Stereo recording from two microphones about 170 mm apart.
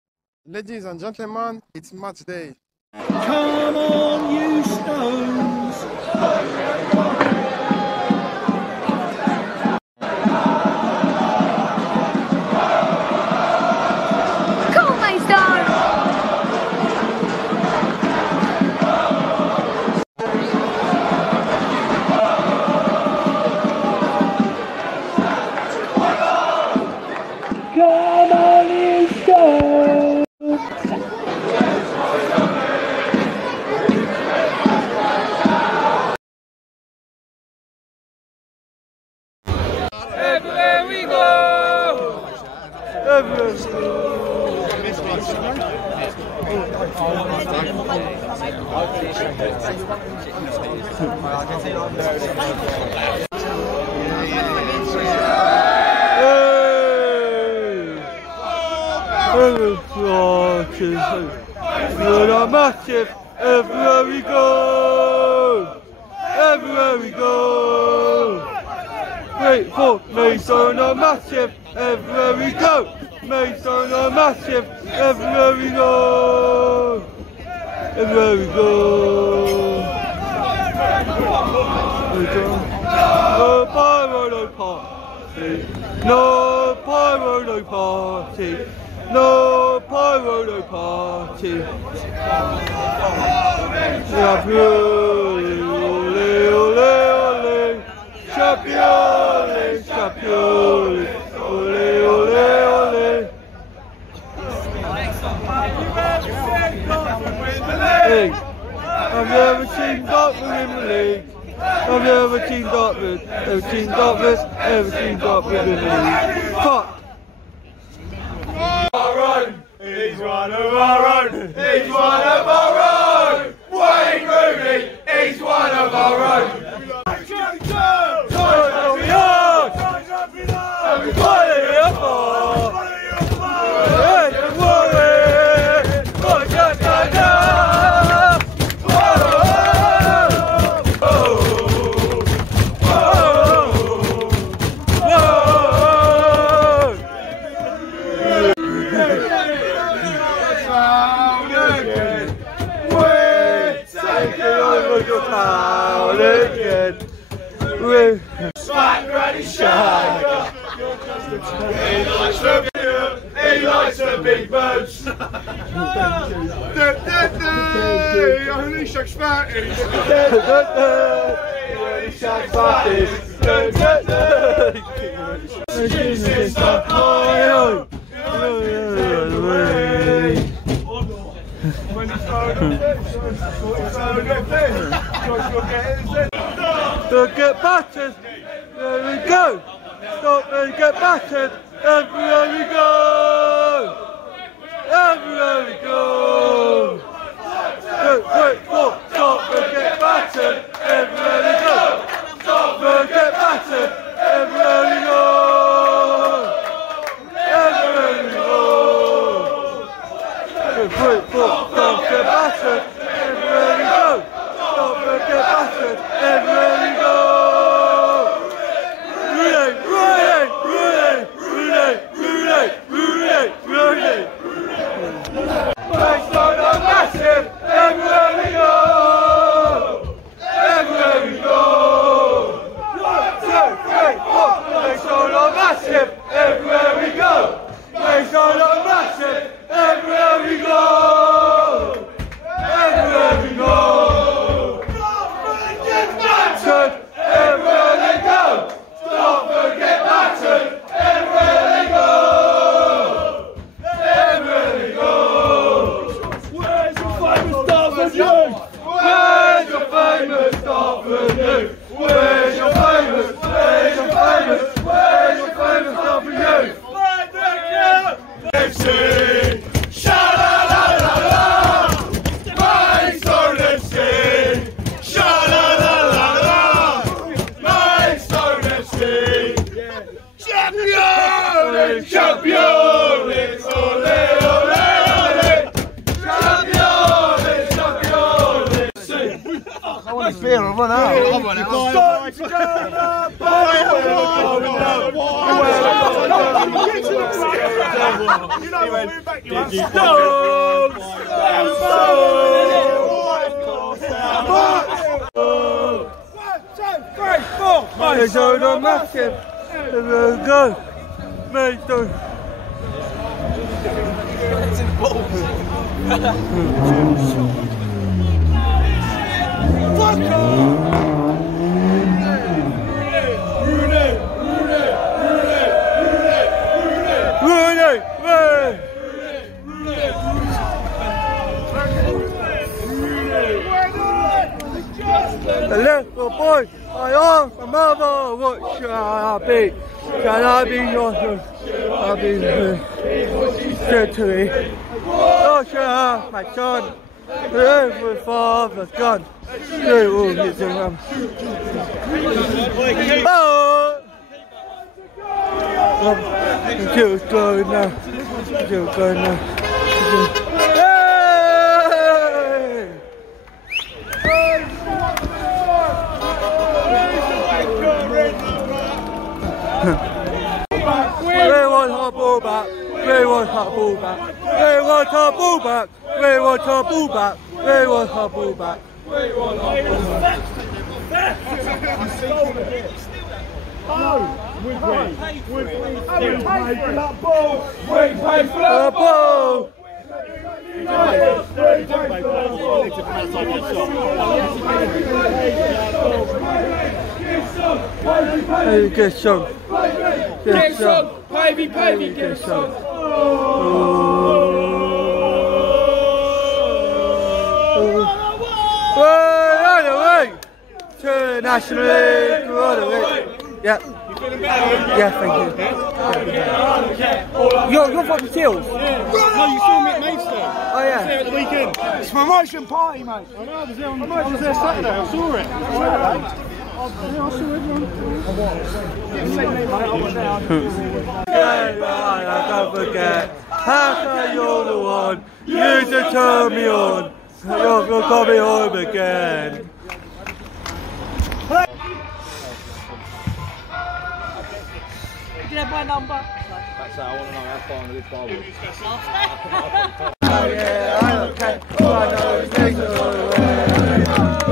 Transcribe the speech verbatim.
Ladies and gentlemen, it's match day. Come on, you Stones! Come, my Stones! Come on, you Stones! Everywhere we go! Everywhere we We're massive. Everywhere we go! Everywhere we go! Great for Maidstone are massive, everywhere we go. Maidstone are massive, everywhere we go. Everywhere we go. No pyro, no party. No pyro, no party. No pyro, no party. Champion, ole, ole, ole. Champion, champion, ole, ole, ole. Hey, I've never seen Dartford in the league. I've never seen Dartford, never seen Dartford, never seen Dartford in the league. Fuck! Our own, he's one of our own, he's one of our own. Wayne Rooney, he's one of our own. Smack Granny Shagger. He likes the big, he likes the big birds. Only Shag's fatties. Only Shag's fatties. Sister, oi, when he's going They'll get battered. There we go. Stop and get battered. Everywhere we go. Everywhere we go. Wait, wait, stop. Stop and get battered. Everywhere we go. Stop and get battered. Everywhere we go. Everywhere we go. Wait, wait, stop. Stop and get battered. Everywhere we go. Stop and get battered. Everywhere we go. Maidstone are massive, everywhere we go! Everywhere we go! One, two, three, four! Maidstone are massive, everywhere we go! Maidstone are massive, everywhere we go! Everywhere we go! Get battered everywhere they go. Don't forget battered everywhere they go. Everywhere they go. Where's your famous Dartford youth? Where's your famous Dartford youth? Where's your famous? Where's your famous? Where's your famous Dartford youth? F C, sha la la la la, Maidstone F C, sha la la la la, Maidstone F C, champion, champion, it's ole ole ole, champion, it's champion, F C. I want to see him run out. Come on, you know what, move back, you have stones! One, two, three, four! Maidstone are massive! There we go! Maidstone! It's in the ball! Fuck off! The little boy, I asked my mother, what shall I be? Shall I be your son? I'll be she said to me, oh, shall I, my son? Every father's gone. They will get to him. Oh! I'm still going now. I'm still going now. We want our ball back. We want our ball back. We want our ball back. We want our ball back. We want our ball back. We want our ball back. No, we paid for it. We paid for that ball. We paid for that ball. Hey, get some. Get some. Pavey, pavey, get some. Right away. To National League, right away. Yeah. Yeah, thank you. You're, you're from the Teals? Yeah. No, you saw me at Maidstone. Oh, yeah. I was there at the weekend. It's a promotion party, mate. I know, I was there, on, I was there Saturday, I saw it. I saw it. Yeah, I saw everyone. I can't forget. How come you're the one? You to turn me on. You're coming home again. Can I have my number? That's how I want to know how far this bar was. Oh yeah, I don't care. Oh, I know it's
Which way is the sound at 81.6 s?
20° right (ahead or behind).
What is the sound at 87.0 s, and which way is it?
Speech, 20° left (ahead or behind).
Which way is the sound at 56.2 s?
25° left (ahead or behind).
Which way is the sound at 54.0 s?
15° left (ahead or behind).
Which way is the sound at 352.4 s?
65° left (ahead or behind).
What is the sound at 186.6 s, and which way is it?
A man's voice, centre (ahead or behind).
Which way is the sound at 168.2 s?
Centre (ahead or behind).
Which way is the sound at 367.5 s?
50° right (ahead or behind).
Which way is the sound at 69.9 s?
20° left (ahead or behind).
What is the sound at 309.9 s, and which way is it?
Music, 20° left (ahead or behind).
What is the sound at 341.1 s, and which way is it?
A man's voice, 60° right (ahead or behind).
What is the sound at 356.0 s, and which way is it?
Speech, 20° left (ahead or behind).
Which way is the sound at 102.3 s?
20° left (ahead or behind).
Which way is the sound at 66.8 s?
20° left (ahead or behind).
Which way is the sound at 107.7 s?
10° left (ahead or behind).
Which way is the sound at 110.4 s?
20° left (ahead or behind).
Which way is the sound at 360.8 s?
20° left (ahead or behind).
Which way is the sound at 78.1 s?
20° left (ahead or behind).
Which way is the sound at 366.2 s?
20° left (ahead or behind).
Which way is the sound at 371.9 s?
5° left (ahead or behind).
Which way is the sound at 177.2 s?
20° left (ahead or behind).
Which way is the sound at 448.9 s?
65° right (ahead or behind).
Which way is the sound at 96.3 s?
20° left (ahead or behind).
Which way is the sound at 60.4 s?
Centre (ahead or behind).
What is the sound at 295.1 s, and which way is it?
Speech, 20° left (ahead or behind).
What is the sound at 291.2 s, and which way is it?
Speech, 40° left (ahead or behind).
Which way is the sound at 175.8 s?
15° left (ahead or behind).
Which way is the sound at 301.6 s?
Centre (ahead or behind).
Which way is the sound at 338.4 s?
Centre (ahead or behind).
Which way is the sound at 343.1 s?
60° right (ahead or behind).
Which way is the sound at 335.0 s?
40° right (ahead or behind).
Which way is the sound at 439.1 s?
5° left (ahead or behind).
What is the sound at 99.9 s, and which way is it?
Chant, 20° right (ahead or behind).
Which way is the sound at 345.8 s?
5° left (ahead or behind).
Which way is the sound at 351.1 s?
65° right (ahead or behind).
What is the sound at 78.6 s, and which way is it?
Chant, centre (ahead or behind).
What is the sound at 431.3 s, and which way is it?
Battle cry, 15° left (ahead or behind).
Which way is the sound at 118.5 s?
5° left (ahead or behind).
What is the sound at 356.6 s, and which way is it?
A man's voice, 5° left (ahead or behind).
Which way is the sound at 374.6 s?
20° left (ahead or behind).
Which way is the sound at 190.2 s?
5° left (ahead or behind).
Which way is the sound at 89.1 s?
20° left (ahead or behind).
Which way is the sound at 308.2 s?
15° left (ahead or behind).